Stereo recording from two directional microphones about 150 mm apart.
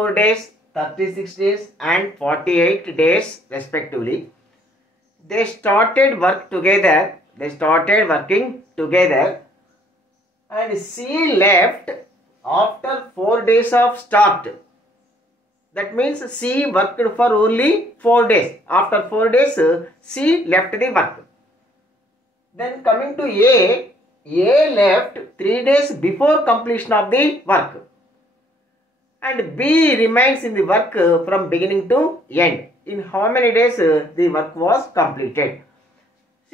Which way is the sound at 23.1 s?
15° left (ahead or behind).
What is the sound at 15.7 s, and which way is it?
Speech, 10° left (ahead or behind).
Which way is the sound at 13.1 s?
10° left (ahead or behind).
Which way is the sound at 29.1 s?
10° left (ahead or behind).